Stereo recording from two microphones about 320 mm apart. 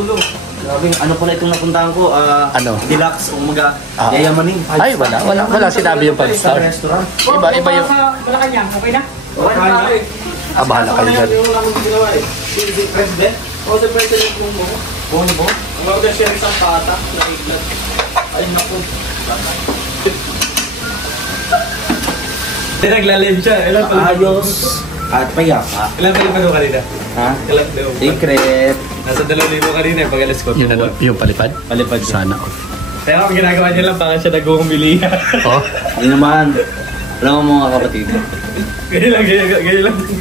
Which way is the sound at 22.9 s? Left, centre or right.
Right.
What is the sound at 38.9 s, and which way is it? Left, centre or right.
Speech, right.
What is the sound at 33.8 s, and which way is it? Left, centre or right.
A man's voice, centre.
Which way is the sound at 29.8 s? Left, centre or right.
Right.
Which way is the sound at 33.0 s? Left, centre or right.
Right.